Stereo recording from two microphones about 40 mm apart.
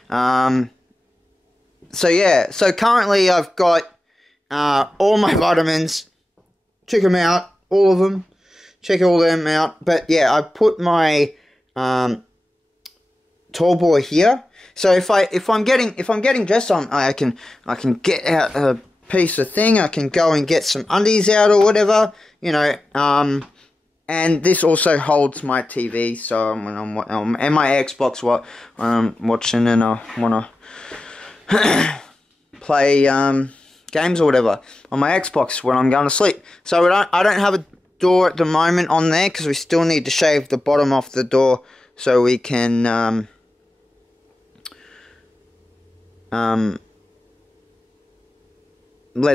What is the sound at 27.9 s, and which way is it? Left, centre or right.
Speech, centre.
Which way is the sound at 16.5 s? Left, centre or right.
Centre.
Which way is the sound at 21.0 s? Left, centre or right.
Left.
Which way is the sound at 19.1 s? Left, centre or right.
Left.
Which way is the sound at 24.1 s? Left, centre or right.
Left.